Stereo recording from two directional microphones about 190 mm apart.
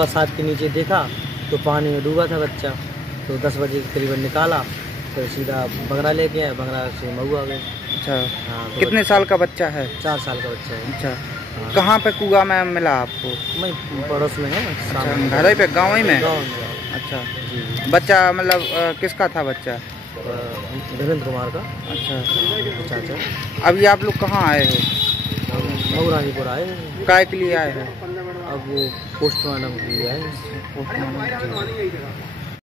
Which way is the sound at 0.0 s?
30° right (ahead or behind).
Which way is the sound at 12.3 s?
Centre (ahead or behind).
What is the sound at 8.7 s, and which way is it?
Speech, 5° right (ahead or behind).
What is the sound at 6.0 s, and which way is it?
Speech, 30° right (ahead or behind).